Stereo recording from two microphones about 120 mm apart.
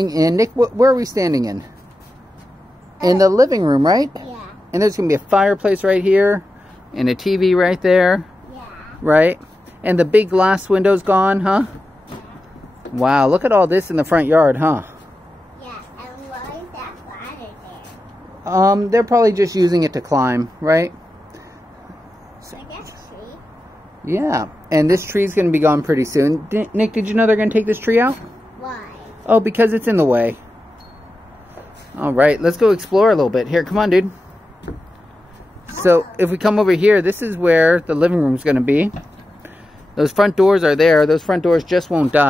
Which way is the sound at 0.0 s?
30° right (ahead or behind).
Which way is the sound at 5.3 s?
10° right (ahead or behind).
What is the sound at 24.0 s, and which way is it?
Speech, 20° right (ahead or behind).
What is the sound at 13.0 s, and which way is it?
Speech, 5° right (ahead or behind).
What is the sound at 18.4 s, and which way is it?
Speech, 25° right (ahead or behind).